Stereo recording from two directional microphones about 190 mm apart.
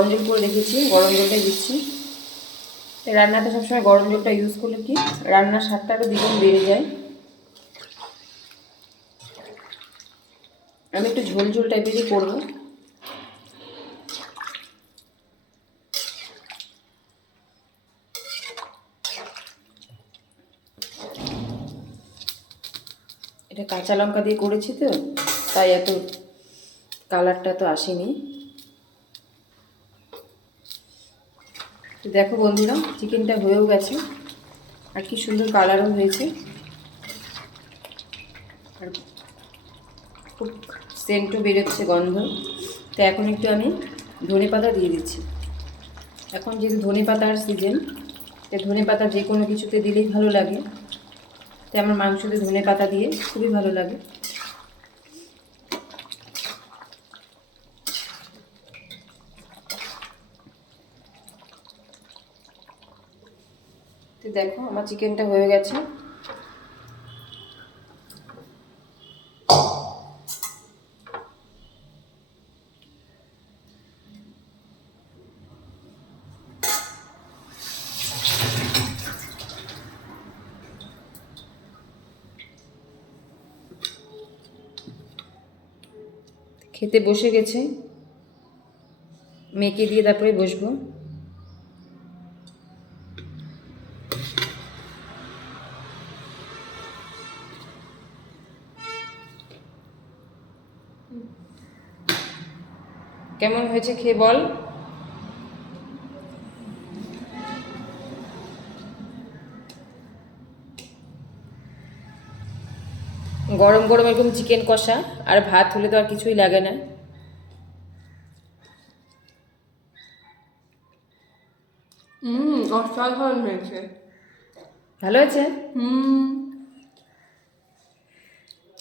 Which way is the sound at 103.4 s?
50° left (ahead or behind).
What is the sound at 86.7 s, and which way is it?
Speech, 60° left (ahead or behind).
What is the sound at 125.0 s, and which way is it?
A woman's voice, 40° left (ahead or behind).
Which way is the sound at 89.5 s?
55° left (ahead or behind).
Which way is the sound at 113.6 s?
45° left (ahead or behind).